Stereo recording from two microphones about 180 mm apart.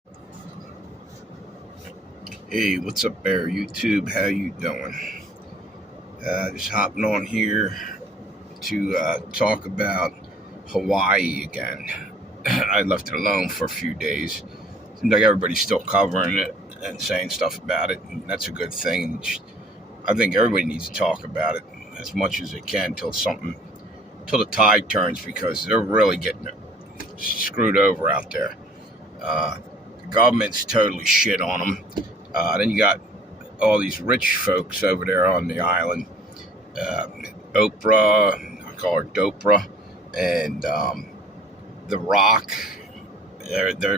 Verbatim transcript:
Hey, what's up there, YouTube? How you doing? Uh, just hopping on here to uh, talk about Hawaii again. I left it alone for a few days. Seems like everybody's still covering it and saying stuff about it, and that's a good thing. I think everybody needs to talk about it as much as they can until something, until the tide turns, because they're really getting screwed over out there. Uh, the government's totally shit on them. Uh, then you got all these rich folks over there on the island. Uh, Oprah, I call her Dopra, and um, The Rock. They're they're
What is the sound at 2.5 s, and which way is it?
Speech, 5° right (ahead or behind).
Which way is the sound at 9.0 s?
5° right (ahead or behind).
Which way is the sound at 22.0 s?
5° right (ahead or behind).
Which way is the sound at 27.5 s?
5° right (ahead or behind).